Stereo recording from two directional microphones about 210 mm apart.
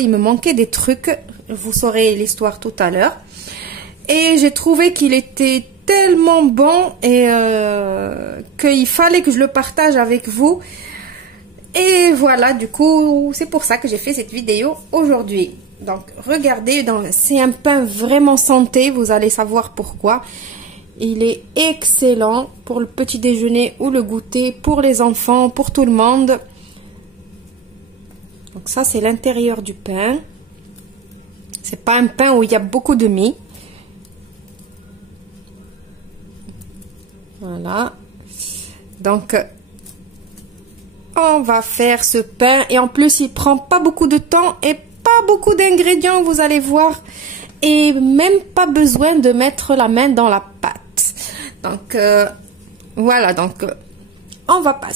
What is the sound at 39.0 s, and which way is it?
A woman's voice, 40° right (ahead or behind).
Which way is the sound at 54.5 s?
20° right (ahead or behind).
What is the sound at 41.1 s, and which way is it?
A woman's voice, 40° right (ahead or behind).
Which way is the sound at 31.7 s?
30° right (ahead or behind).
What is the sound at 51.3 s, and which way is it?
Speech, 50° right (ahead or behind).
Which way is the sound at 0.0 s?
45° right (ahead or behind).